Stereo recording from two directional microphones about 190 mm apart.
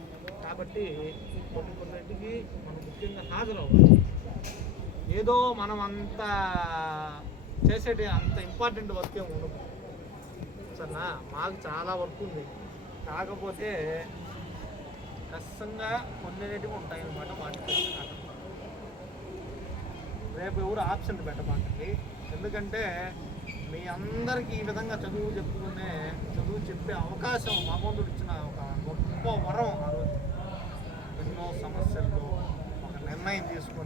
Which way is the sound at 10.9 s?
15° right (ahead or behind).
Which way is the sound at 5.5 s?
20° left (ahead or behind).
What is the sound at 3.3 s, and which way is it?
Speech, 55° left (ahead or behind).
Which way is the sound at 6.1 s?
Centre (ahead or behind).